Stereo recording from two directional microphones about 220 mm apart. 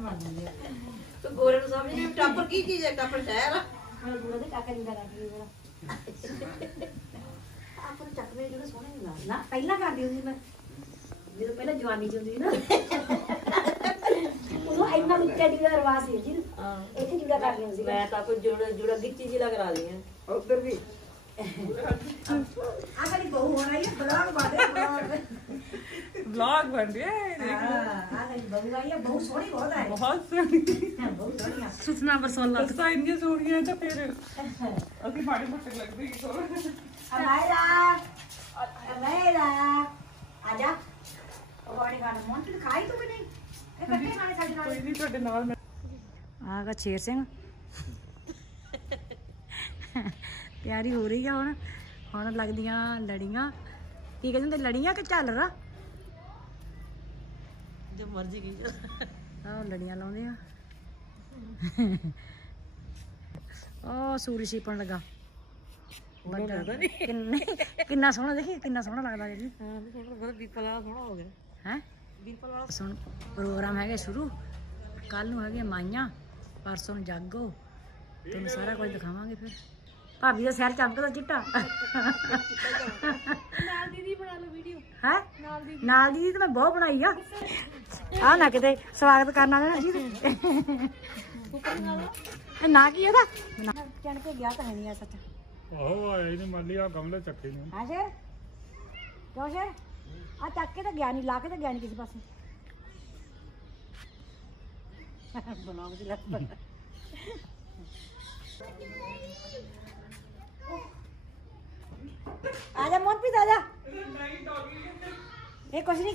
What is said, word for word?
तो गोरे को समझ नहीं टापर की चीज है टापर शहर मैं पूरा दे काका नहीं करा के आपन चक्रे जो सोने नहीं ना पहला कर दी थी मैं जो पहले जवानी जो थी ना वो इतना मिट्टी दी दरवाज है जी इथे जुड़ा कर दी थी मैं तो आपको जुड़ा जुड़ा गिच्ची जी लगा दी है उधर भी आखिरी बहू हो रही है ब्लॉग बन रहा है ब्लॉग बन रहा है हां आखिरी बहू आई है बहुत सोहनी बहुत है बहुत सोहनी बहुत सोहनी सुसना बरसोला तो इतनी सोहनी है तो फिर अभी माड़ी मोटे लगती है अमेरा अमेरा आजा पानी खाना मोंट खाई तू भी नहीं इकट्ठे खाने साडे नाल कोई नहीं ਤੁਹਾਡੇ ਨਾਲ आगा शेर सिंह तैयारी हो रही है हुण हुण लगदियां लड़ियां की कहंदे लड़ियां कि झालरा जो मर्जी की आ लड़ियां लाउंदे आ ओ सूरज छिपण लगा किन्ना सोहना देखी किन्ना सोहना लगदा जी हां बहुत बीपल वाला सोहना हो गया हैं बीपल वाला सुन प्रोग्राम है शुरू कल नूं है माइयां परसों जागो तुम सारा कुछ दिखावांगे फिर भाभी का सैर चमकदा चिट्टा नाल दीदी बना लो वीडियो है नाल दीदी नाल दीदी तो मैं बहुत बनाई आ आ ना किते स्वागत करना ना जी ना की ओदा चण के गया तो है नहीं सच ओहो आए नहीं मान लिया गमले चक्के ने हां शेर क्यों शेर आ चक के तो गया नहीं ला के तो गया नहीं किसी पासे बनाओ जी लग आजा मोहनप्रीत आजा ये कुछ नहीं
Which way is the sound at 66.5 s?
50° left (ahead or behind).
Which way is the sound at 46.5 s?
15° left (ahead or behind).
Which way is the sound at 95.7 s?
40° left (ahead or behind).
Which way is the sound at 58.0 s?
20° right (ahead or behind).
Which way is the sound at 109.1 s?
Centre (ahead or behind).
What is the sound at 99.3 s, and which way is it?
A woman's voice, centre (ahead or behind).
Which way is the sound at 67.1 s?
15° left (ahead or behind).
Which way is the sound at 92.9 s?
15° left (ahead or behind).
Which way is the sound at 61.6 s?
15° left (ahead or behind).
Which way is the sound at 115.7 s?
Centre (ahead or behind).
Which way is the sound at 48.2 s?
25° right (ahead or behind).